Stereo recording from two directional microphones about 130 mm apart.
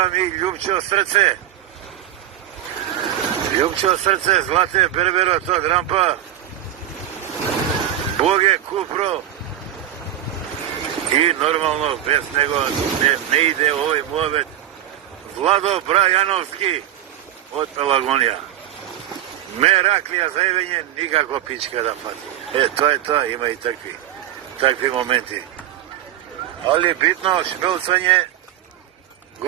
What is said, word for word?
Мій любче серце. Любче серце, злате берберо, то дрампа. Боге Купро. I normalno, bez nego ne, ne ide ovaj movet. Vlado Brajanovski od Pelagonija. Meraklija zajevenje, nikako pička da pati. E, to je to, ima i takvi, takvi momenti. Ali bitno špelcanje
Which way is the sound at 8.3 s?
55° right (ahead or behind).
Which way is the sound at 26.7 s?
40° right (ahead or behind).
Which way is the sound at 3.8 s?
55° right (ahead or behind).